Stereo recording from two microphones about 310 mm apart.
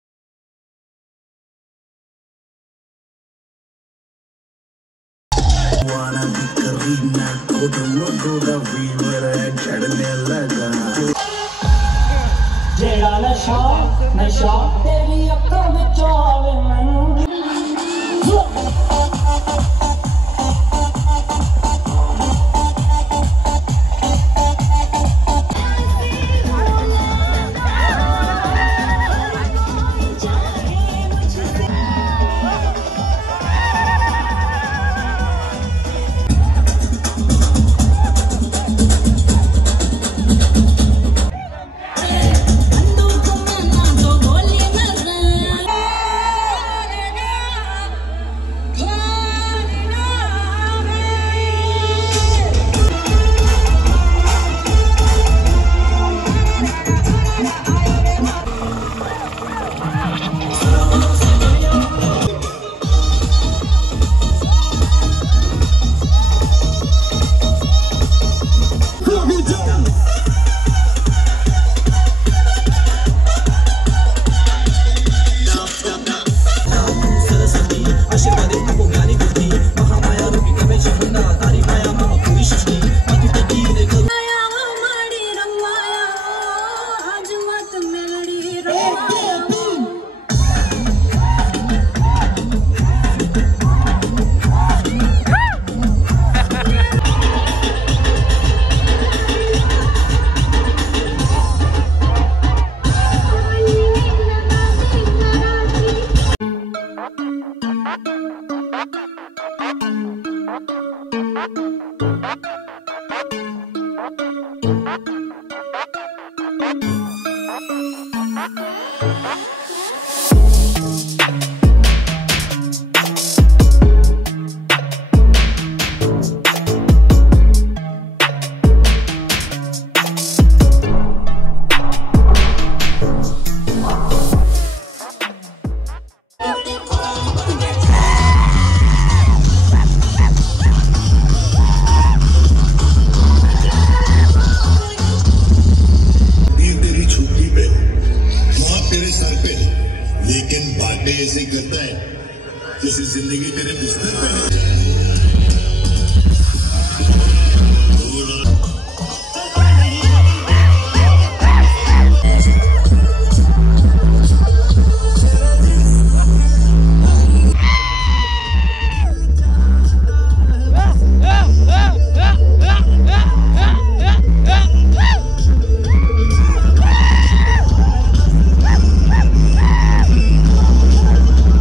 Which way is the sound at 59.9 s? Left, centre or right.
Centre.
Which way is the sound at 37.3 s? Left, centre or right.
Centre.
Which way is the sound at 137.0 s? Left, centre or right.
Centre.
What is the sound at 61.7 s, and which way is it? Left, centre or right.
Music, centre.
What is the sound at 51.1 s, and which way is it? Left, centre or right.
Music, centre.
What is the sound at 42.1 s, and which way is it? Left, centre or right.
Music, centre.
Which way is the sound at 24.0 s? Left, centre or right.
Right.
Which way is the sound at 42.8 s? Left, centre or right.
Right.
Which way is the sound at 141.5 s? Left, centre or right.
Centre.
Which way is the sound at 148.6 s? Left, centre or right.
Right.